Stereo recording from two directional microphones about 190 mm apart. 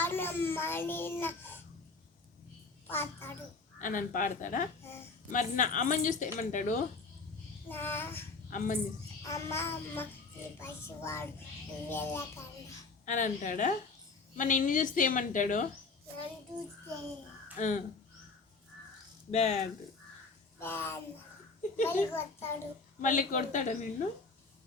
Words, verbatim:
అని అని పాడతాడా? మరి నా అమ్మని చూస్తే ఏమంటాడు? అమ్మని అని అంటాడా? మరి నిన్ను చూస్తే ఏమంటాడు? బ్యాగ్ మళ్ళీ కొడతాడా నిన్ను?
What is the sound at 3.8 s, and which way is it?
Speech, 45° left (ahead or behind).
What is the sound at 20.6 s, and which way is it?
A child's voice, 10° left (ahead or behind).